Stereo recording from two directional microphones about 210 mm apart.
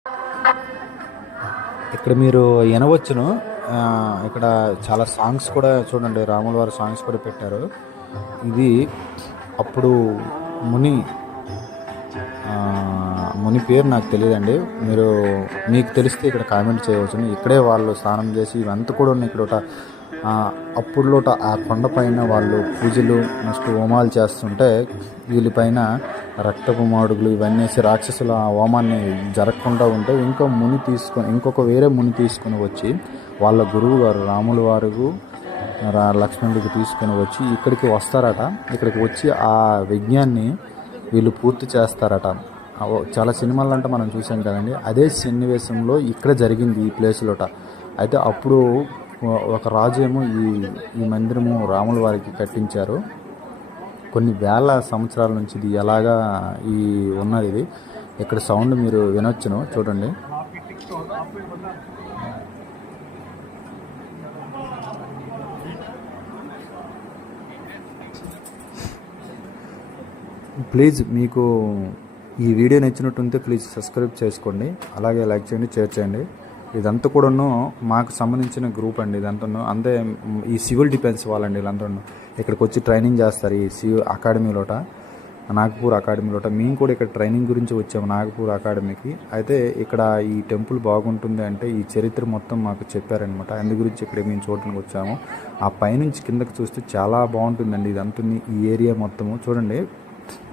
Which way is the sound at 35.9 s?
25° left (ahead or behind).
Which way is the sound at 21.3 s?
25° left (ahead or behind).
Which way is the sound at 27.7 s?
25° left (ahead or behind).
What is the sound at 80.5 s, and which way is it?
Speech, 10° left (ahead or behind).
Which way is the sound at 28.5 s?
10° left (ahead or behind).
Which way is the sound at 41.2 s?
25° left (ahead or behind).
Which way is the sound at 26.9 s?
15° left (ahead or behind).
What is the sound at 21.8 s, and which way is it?
A man's voice, 10° left (ahead or behind).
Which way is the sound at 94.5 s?
20° left (ahead or behind).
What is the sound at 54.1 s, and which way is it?
A man's voice, 25° left (ahead or behind).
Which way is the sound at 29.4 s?
20° left (ahead or behind).